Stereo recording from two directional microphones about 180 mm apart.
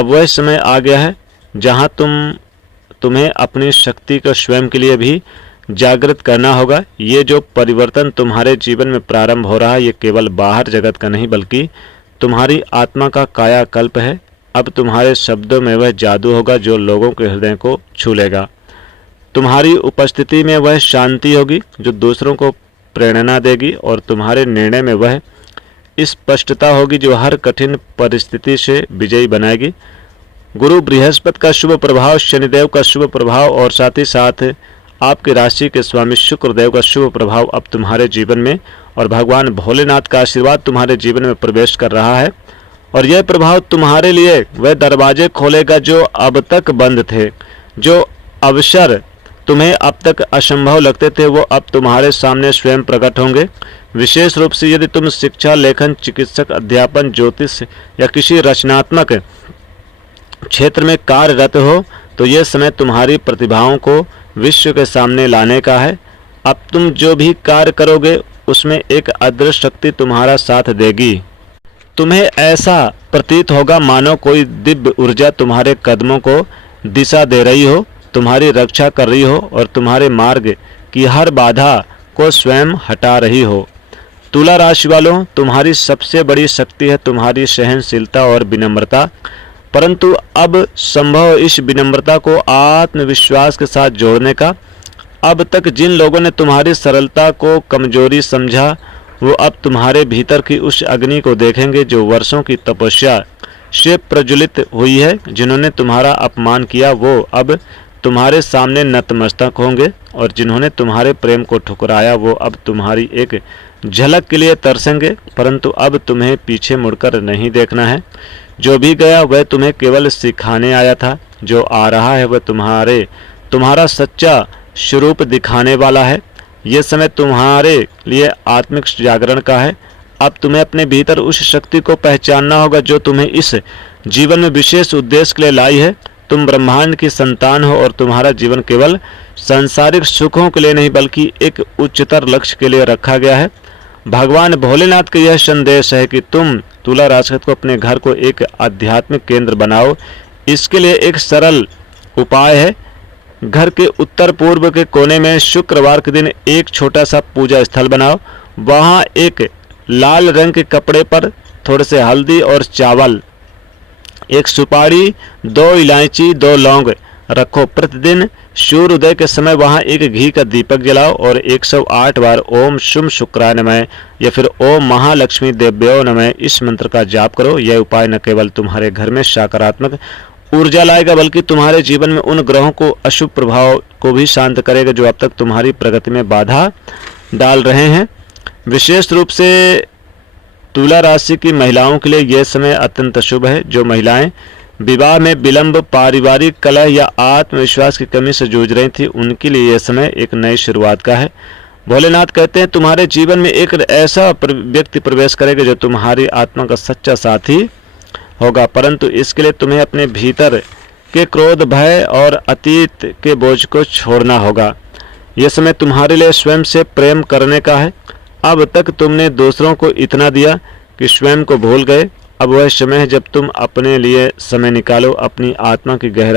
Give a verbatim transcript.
अब वह समय आ गया है जहां तुम तुम्हें अपनी शक्ति को स्वयं के लिए भी जागृत करना होगा। ये जो परिवर्तन तुम्हारे जीवन में प्रारंभ हो रहा है ये केवल बाहर जगत का नहीं बल्कि तुम्हारी आत्मा का कायाकल्प है। अब तुम्हारे शब्दों में वह जादू होगा जो लोगों के हृदय को छू लेगा। तुम्हारी उपस्थिति में वह शांति होगी जो दूसरों को प्रेरणा देगी और तुम्हारे निर्णय में वह स्पष्टता होगी जो हर कठिन परिस्थिति से विजयी बनाएगी। गुरु बृहस्पति का शुभ प्रभाव, शनिदेव का शुभ प्रभाव और साथ ही साथ आपकी राशि के स्वामी शुक्रदेव का शुभ प्रभाव अब तुम्हारे जीवन में और भगवान भोलेनाथ का आशीर्वाद तुम्हारे जीवन में प्रवेश कर रहा है। और यह प्रभाव तुम्हारे लिए वह दरवाजे खोलेगा जो अब तक बंद थे। जो अवसर तुम्हें अब तक असंभव लगते थे वो अब तुम्हारे सामने स्वयं प्रकट होंगे। विशेष रूप से यदि तुम शिक्षा, लेखन, चिकित्सक, अध्यापन, ज्योतिष या किसी रचनात्मक क्षेत्र में कार्यरत हो तो यह समय तुम्हारी प्रतिभाओं को विश्व के सामने लाने का है। अब तुम जो भी कार्य करोगे उसमें एक अदृश्य शक्ति तुम्हारा साथ देगी। तुम्हें ऐसा प्रतीत होगा मानो कोई दिव्य ऊर्जा तुम्हारे कदमों को दिशा दे रही हो, तुम्हारी रक्षा कर रही हो और तुम्हारे मार्ग की हर बाधा को स्वयं हटा रही हो। तुला राशि वालों, तुम्हारी सबसे बड़ी शक्ति है तुम्हारी सहनशीलता और विनम्रता, परंतु अब संभव इस विनम्रता को आत्मविश्वास के साथ जोड़ने का। अब तक जिन लोगों ने तुम्हारी सरलता को कमजोरी समझा वो अब तुम्हारे भीतर की उस अग्नि को देखेंगे जो वर्षों की तपस्या से प्रज्वलित हुई है। जिन्होंने तुम्हारा अपमान किया वो अब तुम्हारे सामने नतमस्तक होंगे और जिन्होंने तुम्हारे प्रेम को ठुकराया वो अब तुम्हारी एक झलक के लिए तरसेंगे। परंतु अब तुम्हें पीछे मुड़कर नहीं देखना है। जो भी गया वह तुम्हें केवल सिखाने आया था, जो आ रहा है वह तुम्हारे तुम्हारा सच्चा स्वरूप दिखाने वाला है। ये समय तुम्हारे लिए आत्मिक जागरण का है। अब तुम्हें अपने भीतर उस शक्ति को पहचानना होगा जो तुम्हें इस जीवन में विशेष उद्देश्य के लिए लाई है। तुम ब्रह्मांड की संतान हो और तुम्हारा जीवन केवल सांसारिक सुखों के लिए नहीं बल्कि एक उच्चतर लक्ष्य के लिए रखा गया है। भगवान भोलेनाथ का यह संदेश है कि तुम तुला राशि को अपने घर को एक आध्यात्मिक केंद्र बनाओ। इसके लिए एक सरल उपाय है। घर के उत्तर पूर्व के कोने में शुक्रवार के दिन एक छोटा सा पूजा स्थल बनाओ। वहाँ एक लाल रंग के कपड़े पर थोड़े से हल्दी और चावल, एक सुपारी, दो इलायची, दो लौंग रखो। प्रतिदिन सूर्योदय के समय वहां एक घी का दीपक जलाओ और एक सौ आठ बार ओम शुम शुक्राय नमः या फिर ओम महालक्ष्मी देव्यो नमः इस मंत्र का जाप करो। यह उपाय न केवल तुम्हारे घर में सकारात्मक ऊर्जा लाएगा बल्कि तुम्हारे जीवन में उन ग्रहों को अशुभ प्रभाव को भी शांत करेगा जो अब तक तुम्हारी प्रगति में बाधा डाल रहे हैं। विशेष रूप से तुला राशि की महिलाओं के लिए यह समय अत्यंत शुभ है। जो महिलाएं विवाह में विलंब, पारिवारिक कलह या आत्मविश्वास की कमी से जूझ रही थी उनके लिए यह समय एक नई शुरुआत का है। भोलेनाथ कहते हैं तुम्हारे जीवन में एक ऐसा व्यक्ति प्रवेश करेगा जो तुम्हारी आत्मा का सच्चा साथी होगा, परंतु इसके लिए तुम्हें अपने भीतर के क्रोध, भय और अतीत के बोझ को छोड़ना होगा। यह समय तुम्हारे लिए स्वयं से प्रेम करने का है। अब तक तुमने दूसरों को इतना दिया कि स्वयं को भूल गए। अब वह समय है जब तुम अपने लिए समय निकालो, अपनी आत्मा की गहराई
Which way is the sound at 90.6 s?
25° left (ahead or behind).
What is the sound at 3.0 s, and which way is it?
A man's voice, 30° left (ahead or behind).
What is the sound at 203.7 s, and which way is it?
Speech, 35° left (ahead or behind).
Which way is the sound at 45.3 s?
30° left (ahead or behind).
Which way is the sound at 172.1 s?
30° left (ahead or behind).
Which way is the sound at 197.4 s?
30° left (ahead or behind).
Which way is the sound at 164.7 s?
35° left (ahead or behind).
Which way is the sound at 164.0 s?
30° left (ahead or behind).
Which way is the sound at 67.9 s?
30° left (ahead or behind).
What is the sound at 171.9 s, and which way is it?
Speech, 40° left (ahead or behind).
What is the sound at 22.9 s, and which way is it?
Speech, 30° left (ahead or behind).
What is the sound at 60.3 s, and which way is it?
A man's voice, 25° left (ahead or behind).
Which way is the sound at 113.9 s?
30° left (ahead or behind).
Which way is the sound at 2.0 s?
15° left (ahead or behind).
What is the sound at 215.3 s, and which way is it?
Speech, 25° left (ahead or behind).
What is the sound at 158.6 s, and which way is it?
A man's voice, 35° left (ahead or behind).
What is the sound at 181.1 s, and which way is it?
A man's voice, 30° left (ahead or behind).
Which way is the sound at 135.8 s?
30° left (ahead or behind).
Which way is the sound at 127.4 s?
40° left (ahead or behind).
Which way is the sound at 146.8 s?
35° left (ahead or behind).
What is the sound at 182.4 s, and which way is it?
A man's voice, 35° left (ahead or behind).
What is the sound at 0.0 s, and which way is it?
Speech, 30° left (ahead or behind).